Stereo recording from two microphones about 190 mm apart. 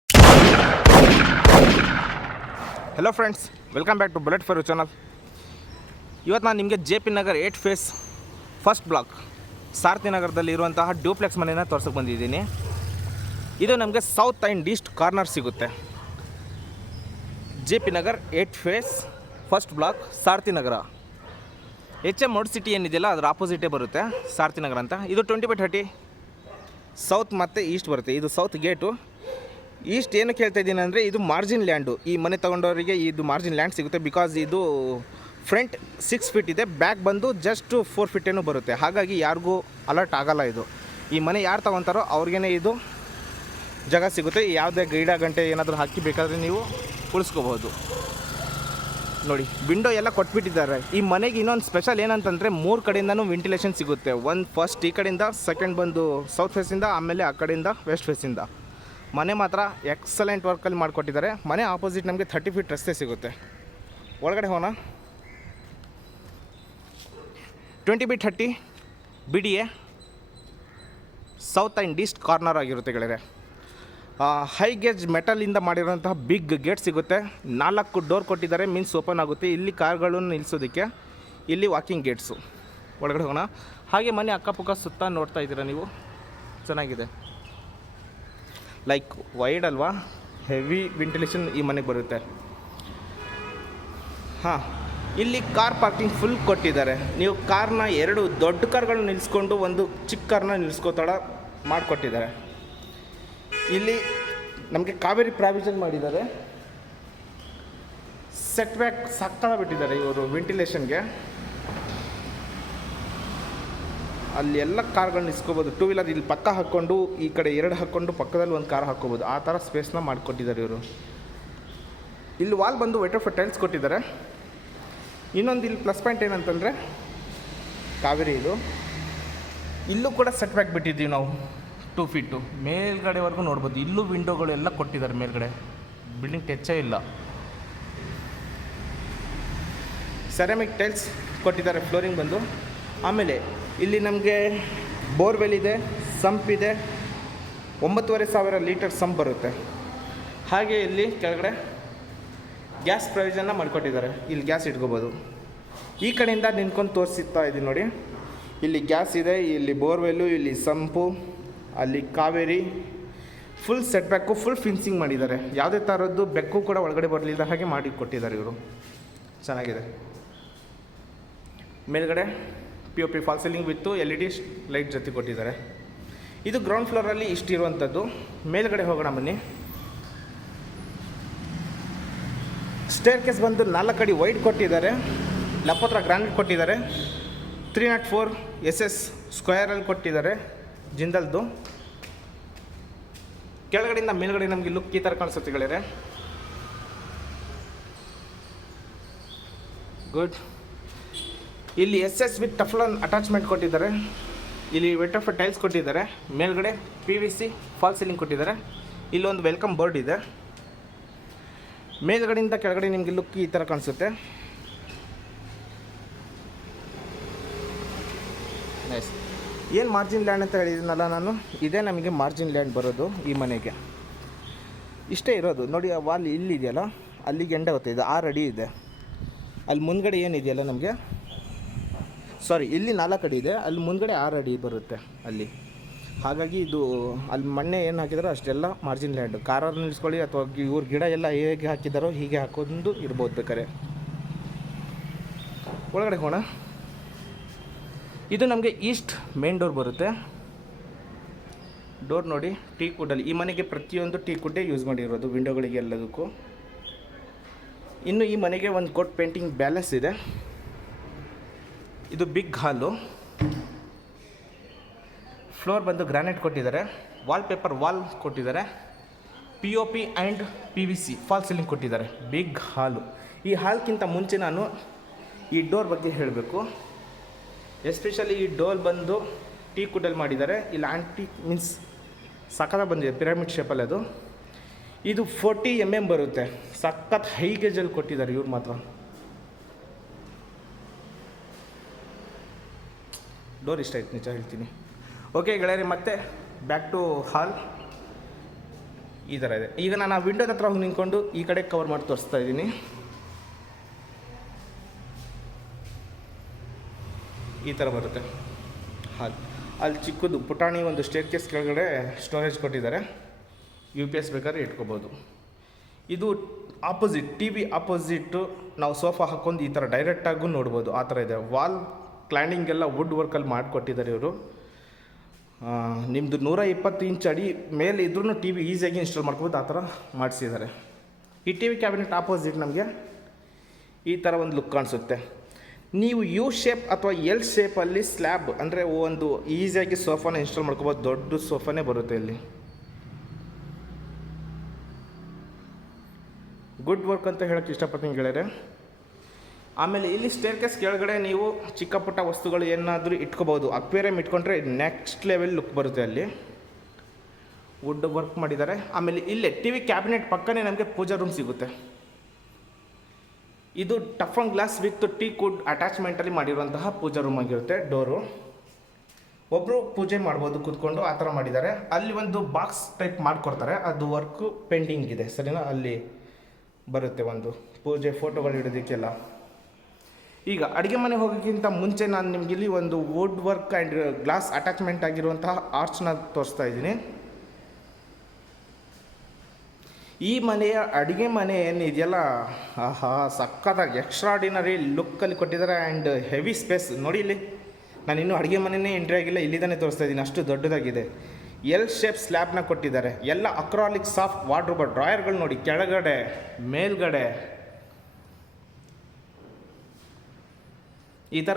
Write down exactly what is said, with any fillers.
Hello friends, welcome back to bullet for you channel. ಇವತ್ತು ನಾನು ನಿಮಗೆ J P Nagar eight face first block ಸಾರಥಿ ನಗರದಲ್ಲಿ ಇರುವಂತಹ ಡ್ಯೂಪ್ಲೆಕ್ಸ್ ಮನೆಯನ್ನು ತೋರ್ಸಕ್ಕೆ ಬಂದಿದ್ದೀನಿ. ಇದು ನಮಗೆ ಸೌತ್ ಆ್ಯಂಡ್ ಈಸ್ಟ್ ಕಾರ್ನರ್ ಸಿಗುತ್ತೆ. J P Nagar eight face first block ಸಾರಥಿ ನಗರ. ಎಚ್ ಎಮ್ ಮೋಡ್ ಸಿಟಿ ಏನಿದೆಯಲ್ಲ ಅದರ ಆಪೋಸಿಟೇ ಬರುತ್ತೆ ಸಾರಥಿ ನಗರ ಅಂತ. ಇದು ಟ್ವೆಂಟಿ ಬೈ ಥರ್ಟಿ ಸೌತ್ ಮತ್ತು ಈಸ್ಟ್ ಬರುತ್ತೆ. ಇದು ಸೌತ್ ಗೇಟು. ಈಸ್ಟ್ ಏನಕ್ಕೆ ಹೇಳ್ತಾ ಇದ್ದೀನಿ ಅಂದರೆ ಇದು ಮಾರ್ಜಿನ್ ಲ್ಯಾಂಡು. ಈ ಮನೆ ತೊಗೊಂಡವರಿಗೆ ಇದು ಮಾರ್ಜಿನ್ ಲ್ಯಾಂಡ್ ಸಿಗುತ್ತೆ. ಬಿಕಾಸ್ ಇದು ಫ್ರಂಟ್ ಸಿಕ್ಸ್ ಫೀಟ್ ಇದೆ, ಬ್ಯಾಕ್ ಬಂದು ಜಸ್ಟ್ ಫೋರ್ ಫೀಟೇನೂ ಬರುತ್ತೆ. ಹಾಗಾಗಿ ಯಾರಿಗೂ ಅಲರ್ಟ್ ಆಗೋಲ್ಲ. ಇದು ಈ ಮನೆ ಯಾರು ತೊಗೊತಾರೋ ಅವ್ರಿಗೇ ಇದು ಜಾಗ ಸಿಗುತ್ತೆ. ಯಾವುದೇ ಗಿಡ ಗಂಟೆ ಏನಾದರೂ ಹಾಕಿ ಬೇಕಾದರೆ ನೀವು ಉಳಿಸ್ಕೋಬೋದು. ನೋಡಿ, ವಿಂಡೋ ಎಲ್ಲ ಕೊಟ್ಬಿಟ್ಟಿದ್ದಾರೆ. ಈ ಮನೆಗೆ ಇನ್ನೊಂದು ಸ್ಪೆಷಲ್ ಏನಂತಂದರೆ ಮೂರು ಕಡೆಯಿಂದನೂ ವೆಂಟಿಲೇಷನ್ ಸಿಗುತ್ತೆ. ಒಂದು ಫಸ್ಟ್ ಈ ಕಡೆಯಿಂದ, ಸೆಕೆಂಡ್ ಬಂದು ಸೌತ್ ಫೇಸಿಂದ, ಆಮೇಲೆ ಆ ಕಡೆಯಿಂದ ವೆಸ್ಟ್ ಫೇಸಿಂದ. ಮನೆ ಮಾತ್ರ ಎಕ್ಸಲೆಂಟ್ ವರ್ಕಲ್ಲಿ ಮಾಡಿಕೊಟ್ಟಿದ್ದಾರೆ. ಮನೆ ಆಪೋಸಿಟ್ ನಮಗೆ ಥರ್ಟಿ ಫೀಟ್ ರಸ್ತೆ ಸಿಗುತ್ತೆ. ಒಳಗಡೆ ಹೋಗೋಣ. Twenty by thirty B D A south and East corner ಆಗಿರುತ್ತೆ ಗೆಳೆಯರೆ. ಹೈ ಗೇಜ್ ಮೆಟಲಿಂದ ಮಾಡಿರೋಂತಹ ಬಿಗ್ ಗೇಟ್ ಸಿಗುತ್ತೆ. ನಾಲ್ಕು ಡೋರ್ ಕೊಟ್ಟಿದ್ದಾರೆ, ಮೀನ್ಸ್ ಓಪನ್ ಆಗುತ್ತೆ. ಇಲ್ಲಿ ಕಾರ್ಗಳನ್ನು ನಿಲ್ಲಿಸೋದಕ್ಕೆ. ಇಲ್ಲಿ ವಾಕಿಂಗ್ ಗೇಟ್ಸು. ಒಳಗಡೆ ಹೋಗೋಣ. ಹಾಗೆ ಮನೆ ಅಕ್ಕಪಕ್ಕ ಸುತ್ತ ನೋಡ್ತಾ ಇದ್ದೀರಾ ನೀವು, ಚೆನ್ನಾಗಿದೆ. ಲೈಕ್ ವೈಡ್ ಅಲ್ವಾ, ಹೆವಿ ವೆಂಟಿಲೇಷನ್ ಈ ಮನೆಗೆ ಬರುತ್ತೆ. ಹಾಂ, ಇಲ್ಲಿ ಕಾರ್ ಪಾರ್ಕಿಂಗ್ ಫುಲ್ ಕೊಟ್ಟಿದ್ದಾರೆ. ನೀವು ಕಾರ್ನ ಎರಡು ದೊಡ್ಡ ಕಾರ್ಗಳು ನಿಲ್ಲಿಸ್ಕೊಂಡು ಒಂದು ಚಿಕ್ಕ ಕಾರ್ನ ನಿಲ್ಲಿಸ್ಕೋತಾಳ ಮಾಡಿಕೊಟ್ಟಿದ್ದಾರೆ. ಇಲ್ಲಿ ನಮಗೆ ಕಾವೇರಿ ಪ್ರಾವಿಷನ್ ಮಾಡಿದ್ದಾರೆ. ಸೆಟ್ ಬ್ಯಾಕ್ ಸಕ್ಕಳ ಬಿಟ್ಟಿದ್ದಾರೆ ಇವರು ವೆಂಟಿಲೇಷನ್ಗೆ. ಅಲ್ಲಿ ಎಲ್ಲ ಕಾರ್ಗಳನ್ನ ನಿಲ್ಸ್ಕೋಬೋದು. ಟೂ ವೀಲರ್ ಇಲ್ಲಿ ಪಕ್ಕ ಹಾಕ್ಕೊಂಡು ಈ ಕಡೆ ಎರಡು ಹಾಕ್ಕೊಂಡು ಪಕ್ಕದಲ್ಲಿ ಒಂದು ಕಾರ್ ಹಾಕ್ಕೋಬೋದು. ಆ ಥರ ಸ್ಪೇಸ್ನ ಮಾಡಿಕೊಟ್ಟಿದ್ದಾರೆ ಇವರು. ಇಲ್ಲಿ ವಾಲ್ ಬಂದು ವೈಟ್ ಆಫ್ ಟೈಲ್ಸ್ ಕೊಟ್ಟಿದ್ದಾರೆ. ಇನ್ನೊಂದು ಇಲ್ಲಿ ಪ್ಲಸ್ ಪಾಯಿಂಟ್ ಏನಂತಂದರೆ ಕಾವೇರಿ ಇದು. ಇಲ್ಲೂ ಕೂಡ ಸೆಟ್ ಬ್ಯಾಕ್ ಬಿಟ್ಟಿದ್ದೀವಿ ನಾವು ಟೂ ಫೀಟು ಮೇಲ್ಗಡೆವರೆಗೂ ನೋಡ್ಬೋದು. ಇಲ್ಲೂ ವಿಂಡೋಗಳು ಎಲ್ಲ ಕೊಟ್ಟಿದ್ದಾರೆ ಮೇಲ್ಗಡೆ. ಬಿಲ್ಡಿಂಗ್ ಟಚ್ಚೇ ಇಲ್ಲ. ಸೆರಾಮಿಕ್ ಟೈಲ್ಸ್ ಕೊಟ್ಟಿದ್ದಾರೆ ಫ್ಲೋರಿಂಗ್ ಬಂದು. ಆಮೇಲೆ ಇಲ್ಲಿ ನಮಗೆ ಬೋರ್ವೆಲ್ ಇದೆ, ಸಂಪ್ ಇದೆ. ಒಂಬತ್ತುವರೆ ಸಾವಿರ ಲೀಟರ್ ಸಂಪ್ ಬರುತ್ತೆ. ಹಾಗೆ ಇಲ್ಲಿ ಕೆಳಗಡೆ ಗ್ಯಾಸ್ ಪ್ರೊವಿಷನ್ನ ಮಾಡಿಕೊಟ್ಟಿದ್ದಾರೆ. ಇಲ್ಲಿ ಗ್ಯಾಸ್ ಇಟ್ಕೋಬೋದು. ಈ ಕಡೆಯಿಂದ ನಿಂತ್ಕೊಂಡು ತೋರಿಸ್ತಾ ಇದ್ದೀನಿ ನೋಡಿ. ಇಲ್ಲಿ ಗ್ಯಾಸ್ ಇದೆ, ಇಲ್ಲಿ ಬೋರ್ವೆಲ್ಲು, ಇಲ್ಲಿ ಸಂಪು, ಅಲ್ಲಿ Kaveri. Full set back, full fencing ಮಾಡಿದ್ದಾರೆ. ಯಾವುದೇ ಥರದ್ದು ಬೆಕ್ಕು ಕೂಡ ಒಳಗಡೆ ಬರಲಿಲ್ಲ ಹಾಗೆ ಮಾಡಿ ಕೊಟ್ಟಿದ್ದಾರೆ ಇವರು. ಚೆನ್ನಾಗಿದೆ. ಮೇಲ್ಗಡೆ P O P fall ceiling ವಿತ್ತು ಎಲ್ ಇ ಡಿ ಲೈಟ್ ಜೊತೆ ಕೊಟ್ಟಿದ್ದಾರೆ. ಇದು ಗ್ರೌಂಡ್ ಫ್ಲೋರಲ್ಲಿ ಇಷ್ಟಿರುವಂಥದ್ದು. ಮೇಲ್ಗಡೆ ಹೋಗೋಣ ಬನ್ನಿ. ಸ್ಟೇರ್ ಕೇಸ್ ಬಂದು ನಾಲ್ಕು ಅಡಿ ವೈಡ್ ಕೊಟ್ಟಿದ್ದಾರೆ. ಲಪೋತ್ರ ಗ್ರಾನೈಟ್ ಕೊಟ್ಟಿದ್ದಾರೆ. Three not four S S ಸ್ಕ್ವೇರಲ್ಲಿ ಕೊಟ್ಟಿದ್ದಾರೆ ಜಿಂದಲ್ದು. ಕೆಳಗಡೆಯಿಂದ ಮೇಲ್ಗಡೆ ನಮಗೆ ಲುಕ್ ಈ ಥರ ಕಾಣಿಸುತ್ತೆ ಗೆಳೆಯರೆ. ಗುಡ್. ಇಲ್ಲಿ ಎಸ್ ಎಸ್ ವಿತ್ ಟಫ್ಲನ್ ಅಟ್ಯಾಚ್ಮೆಂಟ್ ಕೊಟ್ಟಿದ್ದಾರೆ. ಇಲ್ಲಿ ವೆಟ್ ಆಫ್ ಟೈಲ್ಸ್ ಕೊಟ್ಟಿದ್ದಾರೆ. ಮೇಲ್ಗಡೆ P V C fall ceiling ಕೊಟ್ಟಿದ್ದಾರೆ. ಇಲ್ಲೊಂದು ವೆಲ್ಕಮ್ ಬೋರ್ಡ್ ಇದೆ. ಮೇಲ್ಗಡೆಯಿಂದ ಕೆಳಗಡೆ ನಿಮಗೆ ಲುಕ್ ಈ ಥರ ಕಾಣಿಸುತ್ತೆ. ನೈಸ್. ಏನು ಮಾರ್ಜಿನ್ ಲ್ಯಾಂಡ್ ಅಂತ ಹೇಳಿದ್ನಲ್ಲ ನಾನು, ಇದೇ ನಮಗೆ ಮಾರ್ಜಿನ್ ಲ್ಯಾಂಡ್ ಬರೋದು ಈ ಮನೆಗೆ. ಇಷ್ಟೇ ಇರೋದು ನೋಡಿ. ಆ ವಾಲ್ ಇಲ್ಲಿದೆಯಲ್ಲ, ಅಲ್ಲಿಗೆ ಎಂಡೆ ಹೋಗ್ತಾ ಇದೆ, ಆರು ಅಡಿ ಇದೆ. ಅಲ್ಲಿ ಮುಂದ್ಗಡೆ ಏನಿದೆಯಲ್ಲ ನಮಗೆ, ಸಾರಿ ಇಲ್ಲಿ ನಾಲ್ಕು ಅಡಿ ಇದೆ, ಅಲ್ಲಿ ಮುಂದ್ಗಡೆ ಆರು ಅಡಿ ಬರುತ್ತೆ ಅಲ್ಲಿ. ಹಾಗಾಗಿ ಇದು ಅಲ್ಲಿ ಮಣ್ಣೆ ಏನು ಹಾಕಿದಾರೋ ಅಷ್ಟೆಲ್ಲ ಮಾರ್ಜಿನ್ ಲ್ಯಾಂಡು. ಕಾರನ್ನು ನಿಲ್ಲಿಸ್ಕೊಳ್ಳಿ ಅಥವಾ ಇವ್ರ ಗಿಡ ಎಲ್ಲ ಹೇಗೆ ಹಾಕಿದಾರೋ ಹೀಗೆ ಹಾಕೋದು ಇರ್ಬೋದು ಬೇಕಾರೆ. ಒಳಗಡೆ ಹೋಗೋಣ. ಇದು ನಮಗೆ ಈಸ್ಟ್ ಮೇನ್ ಡೋರ್ ಬರುತ್ತೆ. ಡೋರ್ ನೋಡಿ ಟೀಕ್ ವುಡ್ಡಲ್ಲಿ. ಈ ಮನೆಗೆ ಪ್ರತಿಯೊಂದು ಟೀಕ್ ವುಡ್ಡೇ ಯೂಸ್ ಮಾಡಿರೋದು ವಿಂಡೋಗಳಿಗೆ ಎಲ್ಲದಕ್ಕೂ. ಇನ್ನು ಈ ಮನೆಗೆ ಒಂದು ಕೋಟ್ ಪೇಂಟಿಂಗ್ ಬ್ಯಾಲೆನ್ಸ್ ಇದೆ. ಇದು ಬಿಗ್ ಹಾಲು. ಫ್ಲೋರ್ ಬಂದು ಗ್ರಾನೈಟ್ ಕೊಟ್ಟಿದ್ದಾರೆ. ವಾಲ್ ಪೇಪರ್ ವಾಲ್ ಕೊಟ್ಟಿದ್ದಾರೆ. P O P and P V C fall ceiling ಕೊಟ್ಟಿದ್ದಾರೆ. ಬಿಗ್ ಹಾಲು. ಈ ಹಾಲ್ಗಿಂತ ಮುಂಚೆ ನಾನು ಈ ಡೋರ್ ಬಗ್ಗೆ ಹೇಳಬೇಕು. ಎಸ್ಪೆಷಲಿ ಈ ಡೋರ್ ಬಂದು ಟೀಕ್ ವುಡ್ಡಲ್ಲಿ ಮಾಡಿದ್ದಾರೆ. ಇಲ್ಲಿ ಆಂಟಿಕ್ ಮೀನ್ಸ್ ಸಕ್ಕತ್ತ ಬಂದಿದೆ, ಪಿರಮಿಡ್ ಶೇಪಲ್ಲಿ. ಅದು ಇದು ಫೋರ್ಟಿ ಎಮ್ ಎಮ್ ಬರುತ್ತೆ. ಸಖತ್ ಹೈ ಗೇಜಲ್ಲಿ ಕೊಟ್ಟಿದ್ದಾರೆ ಇವ್ರು ಮಾತ್ರ. ಡೋರ್ ಇಷ್ಟ ಆಯ್ತು ನಿಜ ಹೇಳ್ತೀನಿ. ಓಕೆ ಗೆಳೆಯರಿ, ಮತ್ತೆ ಬ್ಯಾಕ್ ಟು ಹಾಲ್. ಈ ಥರ ಇದೆ. ಈಗ ನಾನು ಆ ವಿಂಡೋದ ಹತ್ರ ಹೋಗಿ ನಿಂತ್ಕೊಂಡು ಈ ಕಡೆ ಕವರ್ ಮಾಡಿ ತೋರಿಸ್ತಾ ಇದ್ದೀನಿ. ಈ ಥರ ಬರುತ್ತೆ ಹಾಲ್. ಅಲ್ಲಿ ಚಿಕ್ಕದು ಪುಟಾಣಿ ಒಂದು ಸ್ಟೇರ್ ಕೇಸ್ ಕೆಳಗಡೆ ಸ್ಟೋರೇಜ್ ಕೊಟ್ಟಿದ್ದಾರೆ. ಯು ಪಿ ಎಸ್ ಬೇಕಾದ್ರೆ ಇಟ್ಕೋಬೋದು. ಇದು ಆಪೋಸಿಟ್ ಟಿ ವಿ ಆಪೋಸಿಟ್ಟು ನಾವು ಸೋಫಾ ಹಾಕ್ಕೊಂಡು ಈ ಥರ ಡೈರೆಕ್ಟಾಗೂ ನೋಡ್ಬೋದು. ಆ ಥರ ಇದೆ. ವಾಲ್ ಕ್ಲೈಂಡಿಂಗ್ ಎಲ್ಲ ವುಡ್ ವರ್ಕಲ್ಲಿ ಮಾಡಿಕೊಟ್ಟಿದ್ದಾರೆ ಇವರು. ನಿಮ್ಮದು ನೂರ ಇಪ್ಪತ್ತು ಇಂಚ್ ಅಡಿ ಮೇಲೆ ಇದ್ರೂ ಟಿ ವಿ ಈಸಿಯಾಗಿ ಇನ್ಸ್ಟಾಲ್ ಮಾಡ್ಕೋಬೋದು. ಆ ಥರ ಮಾಡಿಸಿದ್ದಾರೆ. ಈ ಟಿ ವಿ ಕ್ಯಾಬಿನೆಟ್ ಆಪೋಸಿಟ್ ನಮಗೆ ಈ ಥರ ಒಂದು ಲುಕ್ ಕಾಣಿಸುತ್ತೆ. ನೀವು ಯು ಶೇಪ್ ಅಥವಾ ಎಲ್ ಶೇಪಲ್ಲಿ ಸ್ಲ್ಯಾಬ್ ಅಂದರೆ ಒಂದು ಈಸಿಯಾಗಿ ಸೋಫಾನ ಇನ್ಸ್ಟಾಲ್ ಮಾಡ್ಕೋಬೋದು. ದೊಡ್ಡ ಸೋಫಾನೇ ಬರುತ್ತೆ ಇಲ್ಲಿ. ಗುಡ್ ವರ್ಕ್ ಅಂತ ಹೇಳೋಕ್ಕೆ ಇಷ್ಟಪಡ್ತೀನಿ ಗೆಳೆಯರೆ. ಆಮೇಲೆ ಇಲ್ಲಿ ಸ್ಟೇರ್ ಕೇಸ್ ಕೆಳಗಡೆ ನೀವು ಚಿಕ್ಕ ಪುಟ್ಟ ವಸ್ತುಗಳು ಏನಾದರೂ ಇಟ್ಕೋಬೋದು. ಅಕ್ವೇರಿಯಂ ಇಟ್ಕೊಂಡ್ರೆ ನೆಕ್ಸ್ಟ್ ಲೆವೆಲ್ ಲುಕ್ ಬರುತ್ತೆ. ಅಲ್ಲಿ ವುಡ್ ವರ್ಕ್ ಮಾಡಿದ್ದಾರೆ. ಆಮೇಲೆ ಇಲ್ಲೇ ಟಿ ವಿ ಕ್ಯಾಬಿನೆಟ್ ಪಕ್ಕನೇ ನಮಗೆ ಪೂಜಾ ರೂಮ್ ಸಿಗುತ್ತೆ. ಇದು tough on glass with teak wood ಅಟ್ಯಾಚ್ಮೆಂಟಲ್ಲಿ ಮಾಡಿರುವಂತಹ ಪೂಜಾ ರೂಮ್ ಆಗಿರುತ್ತೆ. ಡೋರು ಒಬ್ಬರು ಪೂಜೆ ಮಾಡ್ಬೋದು ಕೂತ್ಕೊಂಡು, ಆ ಥರ ಮಾಡಿದ್ದಾರೆ. ಅಲ್ಲಿ ಒಂದು ಬಾಕ್ಸ್ ಟೈಪ್ ಮಾಡಿಕೊಡ್ತಾರೆ. ಅದು ವರ್ಕು ಪೆಂಡಿಂಗ್ ಇದೆ, ಸರಿನಾ? ಅಲ್ಲಿ ಬರುತ್ತೆ ಒಂದು ಪೂಜೆ ಫೋಟೋಗಳು ಇಡೋದಕ್ಕೆಲ್ಲ. ಈಗ ಅಡುಗೆ ಮನೆ ಹೋಗೋಕ್ಕಿಂತ ಮುಂಚೆ ನಾನು ನಿಮ್ಗೆ ಇಲ್ಲಿ ಒಂದು wood work and glass attachment ಆಗಿರುವಂತಹ ಆರ್ಚ್ನ ತೋರಿಸ್ತಾ ಇದ್ದೀನಿ. ಈ ಮನೆಯ ಅಡುಗೆ ಮನೆ ಏನಿದೆಯಲ್ಲ, ಆಹಾ ಸಕ್ಕತ್ತಾಗಿ ಎಕ್ಸ್ಟ್ರಾಡಿನರಿ ಲುಕ್ಕಲ್ಲಿ ಕೊಟ್ಟಿದ್ದಾರೆ. ಆ್ಯಂಡ್ ಹೆವಿ ಸ್ಪೇಸ್ ನೋಡಿ. ಇಲ್ಲಿ ನಾನು ಇನ್ನೂ ಅಡುಗೆ ಮನೆಯೇ ಎಂಟ್ರಿ ಆಗಿಲ್ಲ, ಇಲ್ಲಿದ್ದಾನೆ ತೋರಿಸ್ತಾ ಇದ್ದೀನಿ. ಅಷ್ಟು ದೊಡ್ಡದಾಗಿದೆ. ಎಲ್ ಶೇಪ್ ಸ್ಲ್ಯಾಬ್ನ ಕೊಟ್ಟಿದ್ದಾರೆ. ಎಲ್ಲ ಅಕ್ರಾಲಿಕ್ ಸಾಫ್ಟ್ ವಾರ್ಡ್ರೋಬ್ ಡ್ರಾಯರ್ಗಳು ನೋಡಿ, ಕೆಳಗಡೆ ಮೇಲ್ಗಡೆ ಈ ಥರ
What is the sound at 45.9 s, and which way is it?
Speech, 45° left (ahead or behind).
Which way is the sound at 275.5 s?
15° left (ahead or behind).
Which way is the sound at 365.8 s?
5° left (ahead or behind).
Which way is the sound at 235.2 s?
10° right (ahead or behind).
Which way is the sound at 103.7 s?
Centre (ahead or behind).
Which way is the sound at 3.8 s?
10° right (ahead or behind).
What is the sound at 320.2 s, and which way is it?
A man's voice, centre (ahead or behind).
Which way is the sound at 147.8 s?
Centre (ahead or behind).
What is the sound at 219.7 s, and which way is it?
Speech, 15° left (ahead or behind).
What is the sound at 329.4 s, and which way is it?
A man's voice, 15° left (ahead or behind).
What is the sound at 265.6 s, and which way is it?
A woman's voice, 10° right (ahead or behind).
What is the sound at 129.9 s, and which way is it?
A man's voice, 20° left (ahead or behind).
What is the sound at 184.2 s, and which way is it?
A man's voice, 10° right (ahead or behind).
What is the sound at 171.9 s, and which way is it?
A man's voice, 10° right (ahead or behind).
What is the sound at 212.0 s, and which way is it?
A man's voice, centre (ahead or behind).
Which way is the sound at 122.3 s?
10° right (ahead or behind).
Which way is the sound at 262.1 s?
Centre (ahead or behind).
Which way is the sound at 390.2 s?
Centre (ahead or behind).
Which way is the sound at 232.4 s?
5° left (ahead or behind).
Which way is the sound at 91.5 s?
Centre (ahead or behind).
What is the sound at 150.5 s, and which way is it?
A man's voice, 5° left (ahead or behind).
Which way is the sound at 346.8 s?
10° left (ahead or behind).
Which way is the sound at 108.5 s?
Centre (ahead or behind).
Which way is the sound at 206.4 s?
10° right (ahead or behind).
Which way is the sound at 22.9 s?
Centre (ahead or behind).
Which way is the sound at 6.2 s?
5° left (ahead or behind).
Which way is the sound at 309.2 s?
Centre (ahead or behind).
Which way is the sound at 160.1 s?
Centre (ahead or behind).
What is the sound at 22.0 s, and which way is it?
Speech, 5° right (ahead or behind).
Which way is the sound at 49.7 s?
5° right (ahead or behind).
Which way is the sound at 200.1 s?
Centre (ahead or behind).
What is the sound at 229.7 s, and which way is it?
A man's voice, 35° left (ahead or behind).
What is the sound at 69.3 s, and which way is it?
A man's voice, centre (ahead or behind).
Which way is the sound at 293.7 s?
Centre (ahead or behind).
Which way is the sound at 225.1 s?
10° left (ahead or behind).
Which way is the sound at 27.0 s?
Centre (ahead or behind).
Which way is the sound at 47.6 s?
30° left (ahead or behind).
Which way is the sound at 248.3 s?
5° right (ahead or behind).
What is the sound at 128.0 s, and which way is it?
Speech, 5° left (ahead or behind).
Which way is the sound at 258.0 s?
Centre (ahead or behind).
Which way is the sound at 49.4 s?
25° left (ahead or behind).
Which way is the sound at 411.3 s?
Centre (ahead or behind).